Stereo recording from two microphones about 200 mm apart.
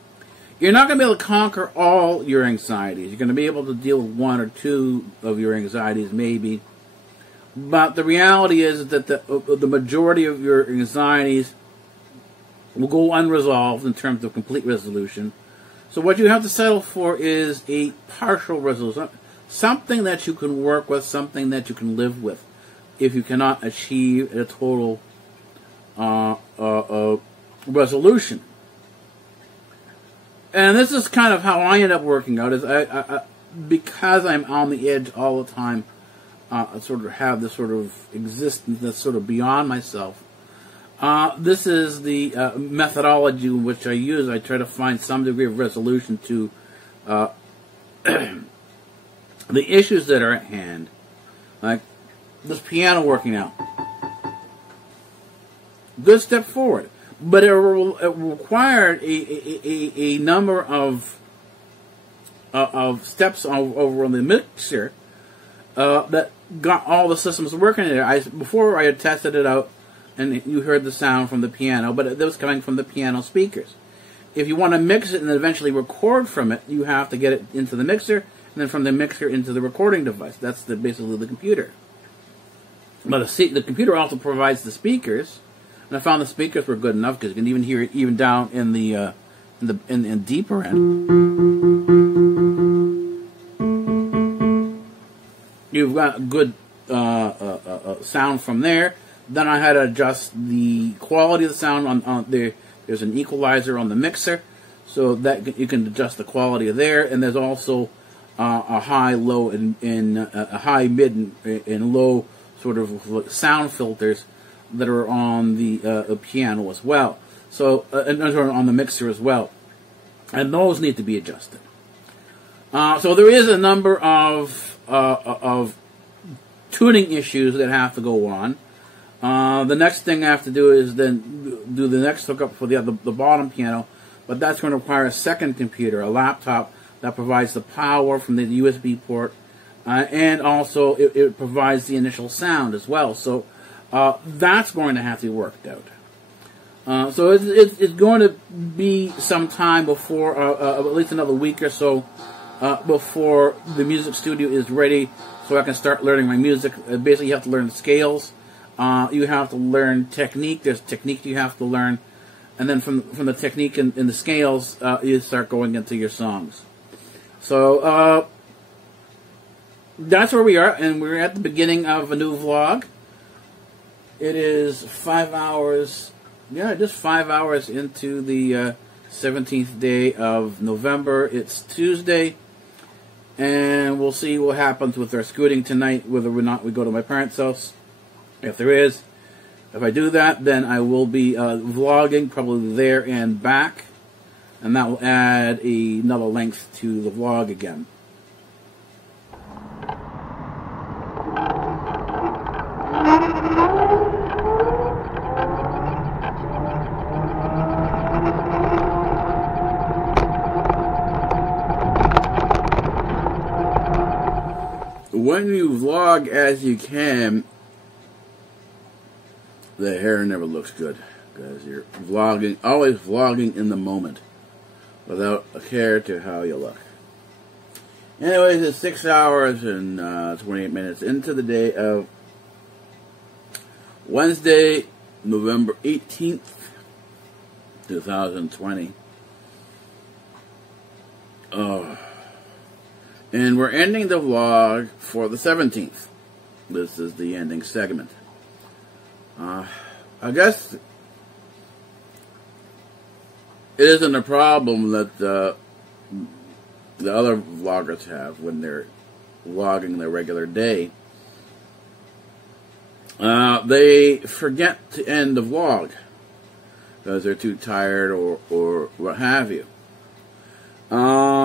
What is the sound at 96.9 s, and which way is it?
Speech, 5° right (ahead or behind).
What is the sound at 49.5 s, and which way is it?
Speech, 5° right (ahead or behind).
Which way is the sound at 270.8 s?
10° right (ahead or behind).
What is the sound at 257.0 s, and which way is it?
Speech, 5° right (ahead or behind).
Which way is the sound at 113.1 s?
5° right (ahead or behind).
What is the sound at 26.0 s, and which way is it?
Speech, 10° right (ahead or behind).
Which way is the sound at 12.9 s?
5° right (ahead or behind).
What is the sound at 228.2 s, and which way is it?
Speech, 10° right (ahead or behind).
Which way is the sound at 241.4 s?
10° right (ahead or behind).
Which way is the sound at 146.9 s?
5° right (ahead or behind).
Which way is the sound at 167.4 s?
5° right (ahead or behind).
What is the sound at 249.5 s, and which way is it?
Speech, 5° right (ahead or behind).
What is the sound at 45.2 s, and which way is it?
Speech, 5° right (ahead or behind).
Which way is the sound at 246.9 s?
10° right (ahead or behind).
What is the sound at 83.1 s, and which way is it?
Speech, 10° right (ahead or behind).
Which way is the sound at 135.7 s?
10° right (ahead or behind).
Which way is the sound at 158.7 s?
5° right (ahead or behind).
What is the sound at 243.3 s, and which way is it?
Speech, 5° right (ahead or behind).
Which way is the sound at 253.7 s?
5° right (ahead or behind).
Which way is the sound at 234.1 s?
5° right (ahead or behind).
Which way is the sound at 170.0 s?
10° right (ahead or behind).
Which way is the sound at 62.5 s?
10° right (ahead or behind).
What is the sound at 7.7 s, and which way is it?
Speech, 10° right (ahead or behind).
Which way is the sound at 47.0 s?
5° right (ahead or behind).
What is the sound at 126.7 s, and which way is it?
Speech, 5° right (ahead or behind).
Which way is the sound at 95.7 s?
10° right (ahead or behind).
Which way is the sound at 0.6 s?
5° right (ahead or behind).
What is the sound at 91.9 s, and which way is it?
Music, 40° right (ahead or behind).